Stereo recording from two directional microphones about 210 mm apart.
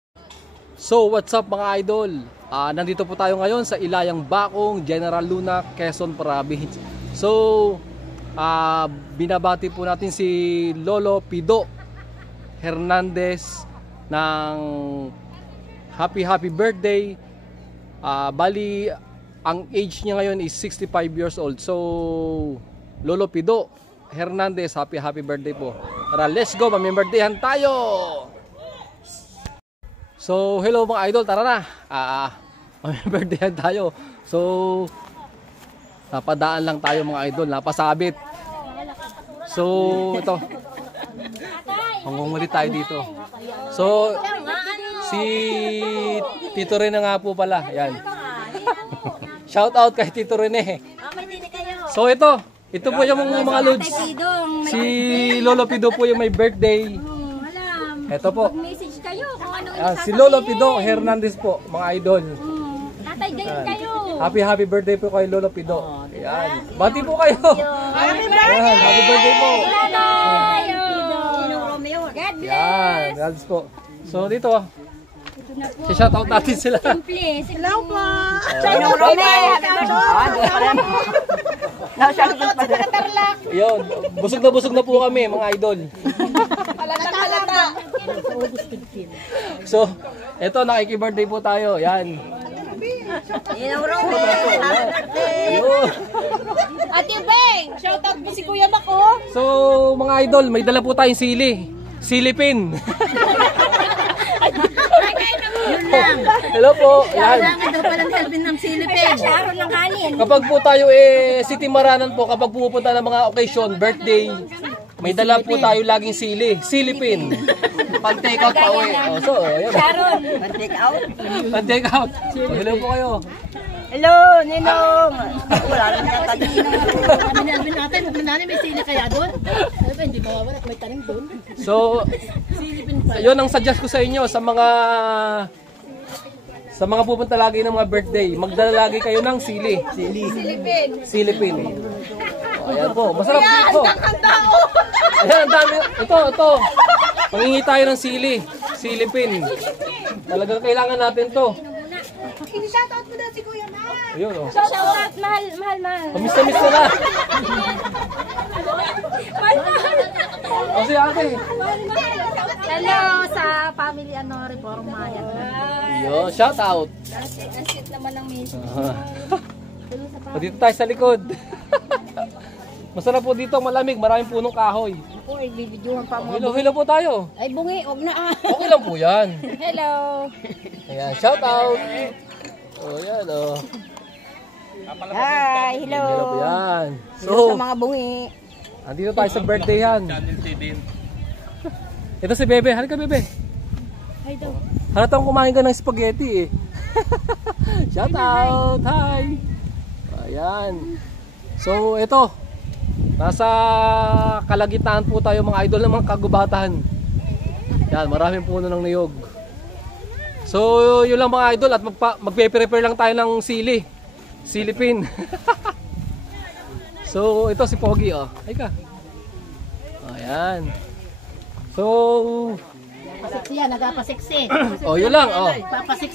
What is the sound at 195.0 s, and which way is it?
Speech, 10° right (ahead or behind).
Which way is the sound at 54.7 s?
5° right (ahead or behind).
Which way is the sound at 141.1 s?
10° left (ahead or behind).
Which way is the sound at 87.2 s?
15° left (ahead or behind).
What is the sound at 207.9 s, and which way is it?
A man's voice, 5° right (ahead or behind).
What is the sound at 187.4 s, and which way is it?
Speech, 15° left (ahead or behind).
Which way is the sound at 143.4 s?
50° left (ahead or behind).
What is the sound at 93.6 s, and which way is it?
Speech, centre (ahead or behind).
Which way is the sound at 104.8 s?
45° right (ahead or behind).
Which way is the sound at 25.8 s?
25° right (ahead or behind).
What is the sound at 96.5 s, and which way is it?
A child's voice, 30° right (ahead or behind).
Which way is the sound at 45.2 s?
Centre (ahead or behind).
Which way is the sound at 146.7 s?
35° right (ahead or behind).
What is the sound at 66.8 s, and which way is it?
Speech, 10° right (ahead or behind).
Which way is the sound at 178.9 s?
Centre (ahead or behind).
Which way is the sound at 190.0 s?
55° right (ahead or behind).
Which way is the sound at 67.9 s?
45° left (ahead or behind).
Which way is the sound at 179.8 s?
20° right (ahead or behind).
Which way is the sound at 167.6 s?
35° right (ahead or behind).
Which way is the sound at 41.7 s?
25° left (ahead or behind).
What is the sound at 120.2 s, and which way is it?
Speech, 40° left (ahead or behind).